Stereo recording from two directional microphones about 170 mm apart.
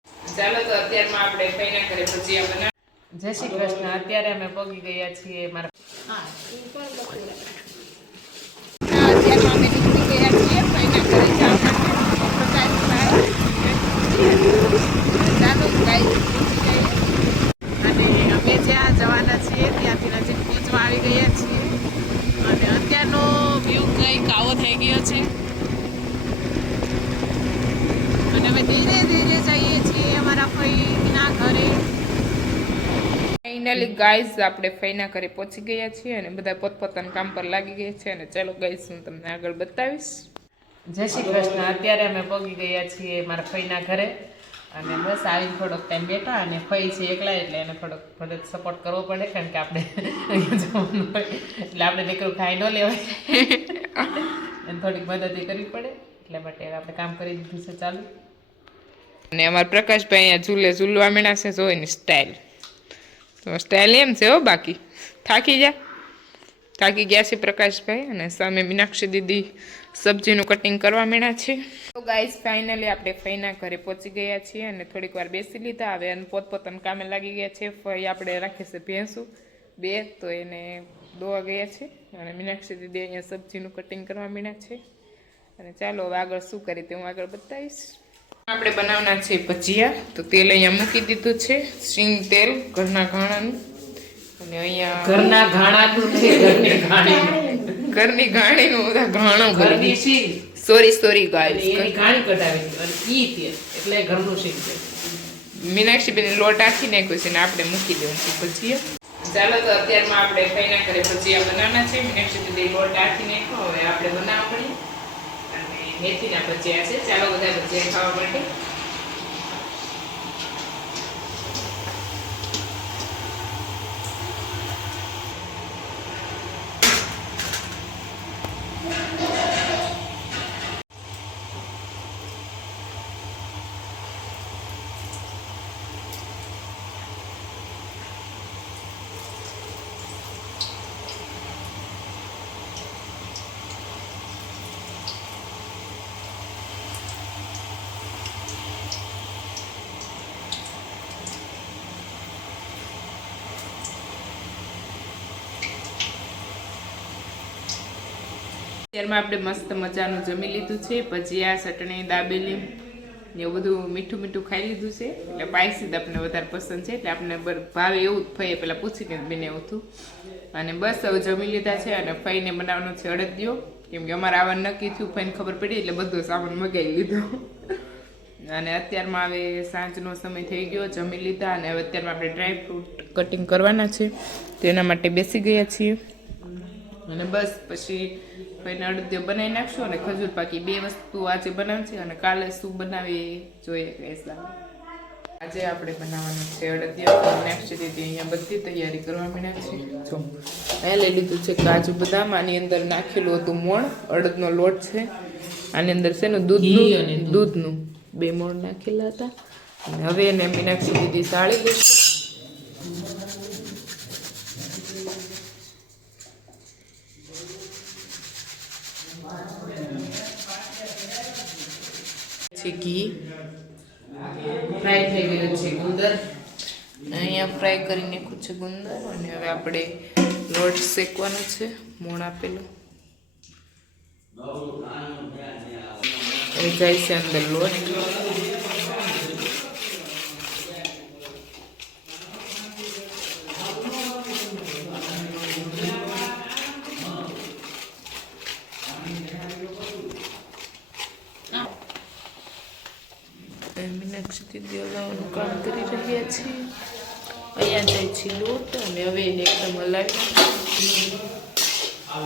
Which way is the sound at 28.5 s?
25° right (ahead or behind).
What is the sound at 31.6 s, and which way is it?
Boat, centre (ahead or behind).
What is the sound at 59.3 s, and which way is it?
A woman's voice, centre (ahead or behind).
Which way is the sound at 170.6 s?
5° left (ahead or behind).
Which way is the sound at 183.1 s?
25° right (ahead or behind).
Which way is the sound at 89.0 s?
20° right (ahead or behind).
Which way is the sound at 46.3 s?
15° right (ahead or behind).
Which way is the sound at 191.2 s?
10° left (ahead or behind).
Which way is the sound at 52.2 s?
10° right (ahead or behind).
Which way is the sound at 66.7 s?
Centre (ahead or behind).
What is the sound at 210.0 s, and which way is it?
Speech, 10° right (ahead or behind).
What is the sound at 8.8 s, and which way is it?
Vehicle, centre (ahead or behind).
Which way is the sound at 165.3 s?
5° left (ahead or behind).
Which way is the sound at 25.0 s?
Centre (ahead or behind).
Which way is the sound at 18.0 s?
25° right (ahead or behind).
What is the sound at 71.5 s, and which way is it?
A woman's voice, centre (ahead or behind).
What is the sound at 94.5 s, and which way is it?
A woman's voice, 10° right (ahead or behind).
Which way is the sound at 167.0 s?
5° left (ahead or behind).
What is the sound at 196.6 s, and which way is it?
Speech, 10° left (ahead or behind).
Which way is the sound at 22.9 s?
20° right (ahead or behind).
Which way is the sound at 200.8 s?
20° right (ahead or behind).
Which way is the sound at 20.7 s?
20° right (ahead or behind).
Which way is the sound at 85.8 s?
10° left (ahead or behind).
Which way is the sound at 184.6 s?
10° right (ahead or behind).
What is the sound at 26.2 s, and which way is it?
Vehicle, centre (ahead or behind).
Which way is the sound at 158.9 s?
Centre (ahead or behind).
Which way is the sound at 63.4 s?
Centre (ahead or behind).